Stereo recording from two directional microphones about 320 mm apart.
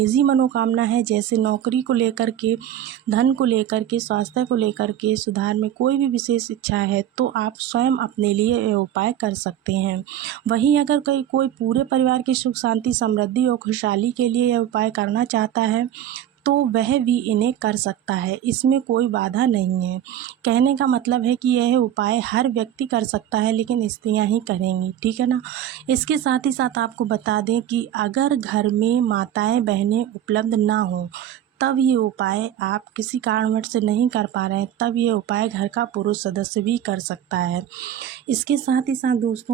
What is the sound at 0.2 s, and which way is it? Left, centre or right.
Speech, right.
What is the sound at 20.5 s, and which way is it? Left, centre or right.
A woman's voice, right.